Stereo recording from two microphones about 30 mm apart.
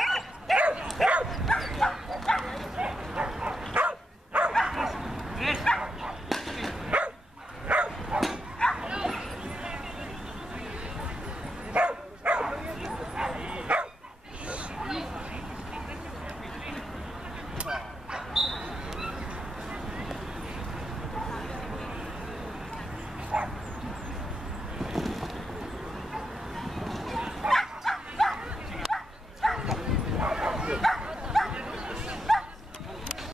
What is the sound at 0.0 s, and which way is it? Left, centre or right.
Dog, centre.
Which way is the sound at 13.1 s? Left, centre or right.
Right.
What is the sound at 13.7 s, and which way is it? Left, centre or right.
Dog, right.